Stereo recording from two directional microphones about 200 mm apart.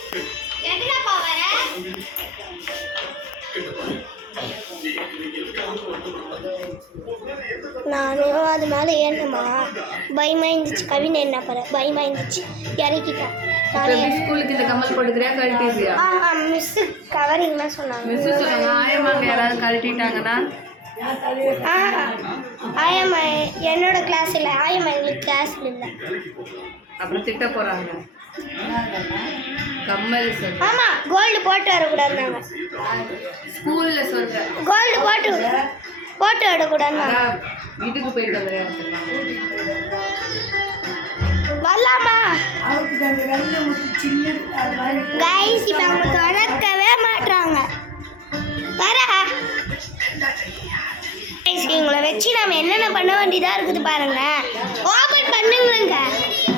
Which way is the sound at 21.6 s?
10° right (ahead or behind).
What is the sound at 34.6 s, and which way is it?
Speech, 10° left (ahead or behind).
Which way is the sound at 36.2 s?
5° right (ahead or behind).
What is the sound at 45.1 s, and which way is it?
A woman's voice, 5° right (ahead or behind).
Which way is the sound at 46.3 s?
40° left (ahead or behind).